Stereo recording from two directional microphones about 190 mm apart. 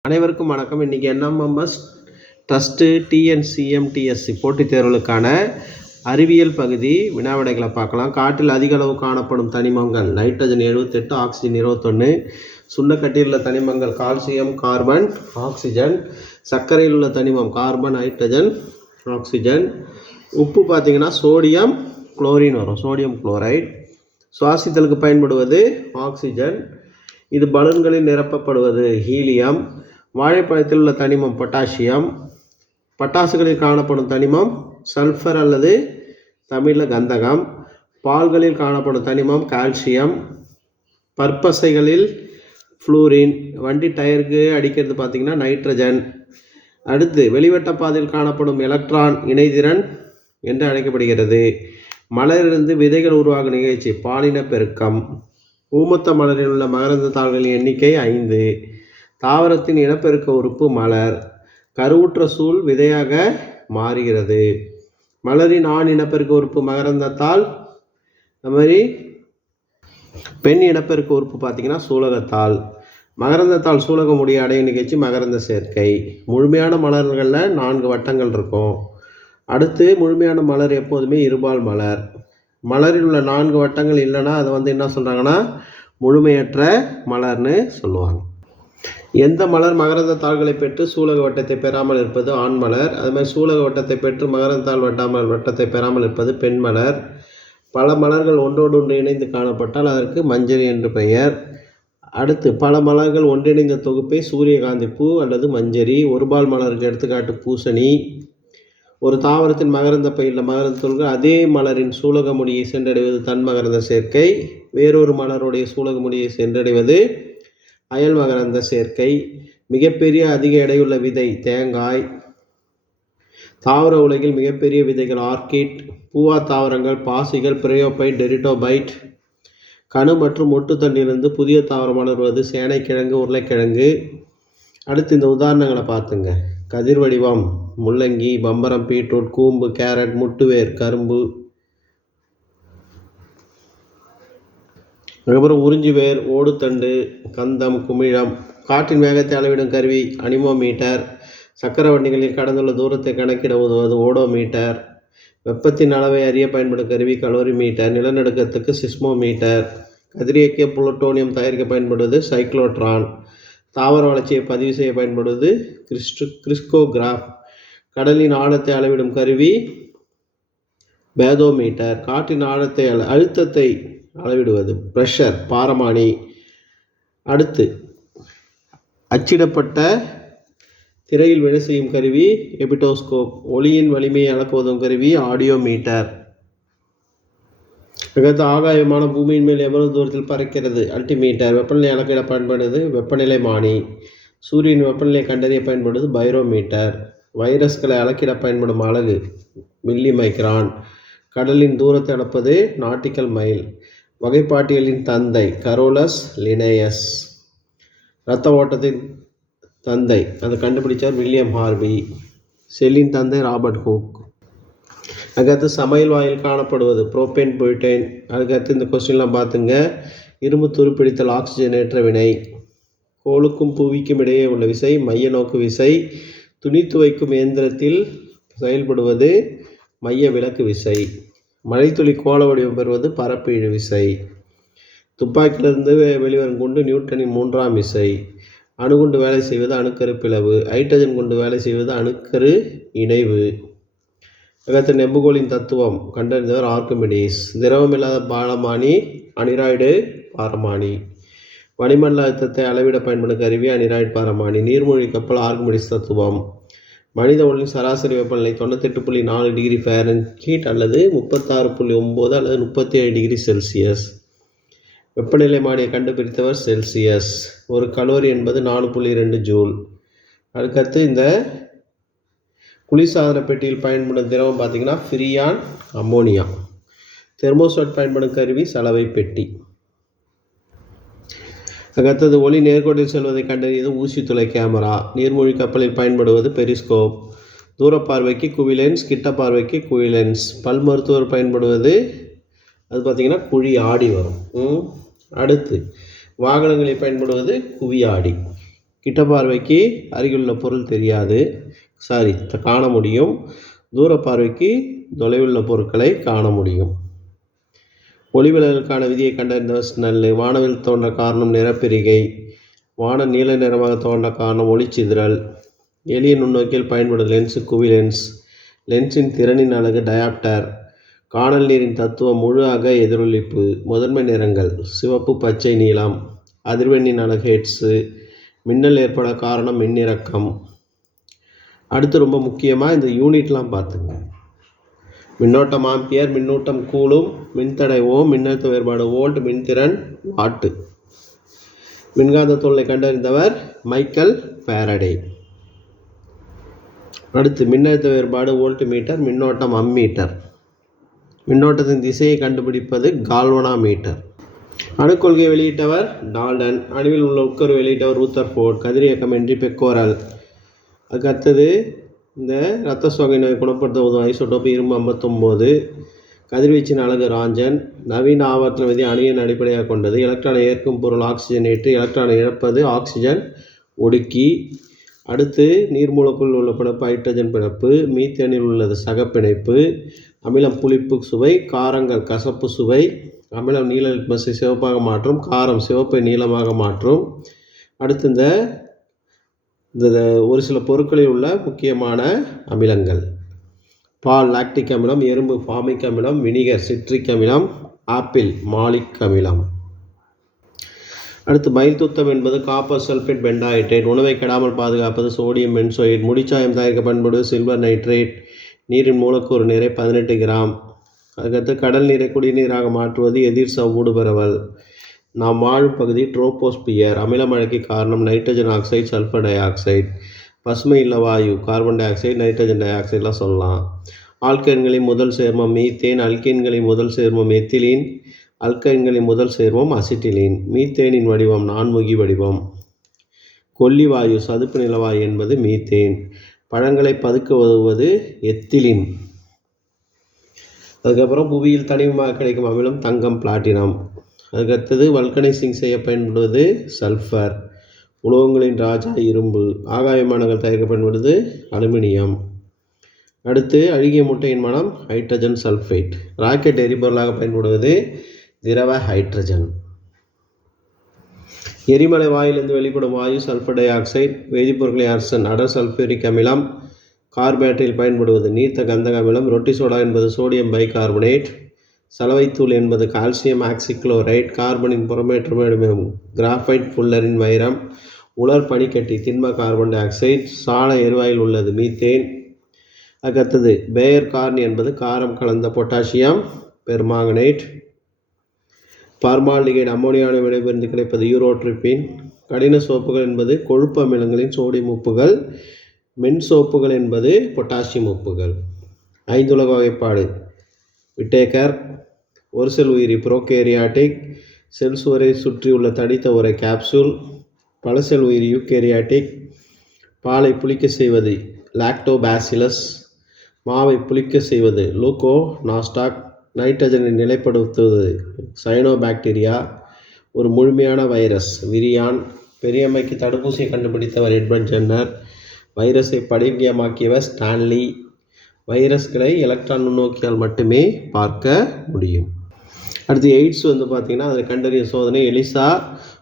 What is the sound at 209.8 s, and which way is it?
Speech, 30° left (ahead or behind).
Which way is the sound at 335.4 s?
30° left (ahead or behind).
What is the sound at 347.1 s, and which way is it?
Speech, 25° left (ahead or behind).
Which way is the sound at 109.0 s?
25° left (ahead or behind).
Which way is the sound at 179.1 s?
15° left (ahead or behind).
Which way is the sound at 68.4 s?
15° left (ahead or behind).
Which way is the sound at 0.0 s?
5° left (ahead or behind).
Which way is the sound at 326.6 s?
25° left (ahead or behind).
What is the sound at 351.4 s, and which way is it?
Speech, 20° left (ahead or behind).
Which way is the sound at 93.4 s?
25° left (ahead or behind).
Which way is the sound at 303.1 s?
35° left (ahead or behind).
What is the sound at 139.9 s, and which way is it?
A man's voice, 25° left (ahead or behind).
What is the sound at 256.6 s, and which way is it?
A man's voice, 25° left (ahead or behind).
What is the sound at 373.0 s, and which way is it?
Speech, 20° left (ahead or behind).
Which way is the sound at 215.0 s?
20° left (ahead or behind).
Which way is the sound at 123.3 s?
25° left (ahead or behind).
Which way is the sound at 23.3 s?
15° left (ahead or behind).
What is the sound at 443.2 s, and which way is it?
Speech, 30° left (ahead or behind).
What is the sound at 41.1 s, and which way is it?
Speech, 15° left (ahead or behind).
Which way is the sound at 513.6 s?
30° left (ahead or behind).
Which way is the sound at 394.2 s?
25° left (ahead or behind).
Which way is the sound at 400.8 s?
20° left (ahead or behind).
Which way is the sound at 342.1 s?
30° left (ahead or behind).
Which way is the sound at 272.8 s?
25° left (ahead or behind).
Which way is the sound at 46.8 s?
15° left (ahead or behind).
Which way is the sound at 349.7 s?
15° left (ahead or behind).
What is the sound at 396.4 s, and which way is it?
Speech, 30° left (ahead or behind).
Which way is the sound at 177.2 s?
25° left (ahead or behind).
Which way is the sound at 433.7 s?
30° left (ahead or behind).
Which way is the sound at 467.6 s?
25° left (ahead or behind).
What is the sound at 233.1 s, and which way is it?
A man's voice, 25° left (ahead or behind).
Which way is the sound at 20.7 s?
20° left (ahead or behind).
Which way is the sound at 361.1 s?
25° left (ahead or behind).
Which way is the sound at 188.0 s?
25° left (ahead or behind).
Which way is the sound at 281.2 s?
20° left (ahead or behind).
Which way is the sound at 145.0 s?
15° left (ahead or behind).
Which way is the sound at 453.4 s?
25° left (ahead or behind).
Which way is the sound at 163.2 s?
25° left (ahead or behind).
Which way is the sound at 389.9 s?
25° left (ahead or behind).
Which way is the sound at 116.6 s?
30° left (ahead or behind).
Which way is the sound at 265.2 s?
25° left (ahead or behind).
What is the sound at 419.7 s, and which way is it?
Speech, 25° left (ahead or behind).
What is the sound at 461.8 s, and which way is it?
Speech, 20° left (ahead or behind).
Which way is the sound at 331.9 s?
25° left (ahead or behind).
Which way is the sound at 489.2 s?
30° left (ahead or behind).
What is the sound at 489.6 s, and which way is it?
A man's voice, 30° left (ahead or behind).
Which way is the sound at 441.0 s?
35° left (ahead or behind).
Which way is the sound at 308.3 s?
25° left (ahead or behind).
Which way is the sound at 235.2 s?
30° left (ahead or behind).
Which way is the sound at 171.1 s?
25° left (ahead or behind).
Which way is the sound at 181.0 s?
30° left (ahead or behind).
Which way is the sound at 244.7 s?
30° left (ahead or behind).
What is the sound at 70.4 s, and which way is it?
A man's voice, 10° left (ahead or behind).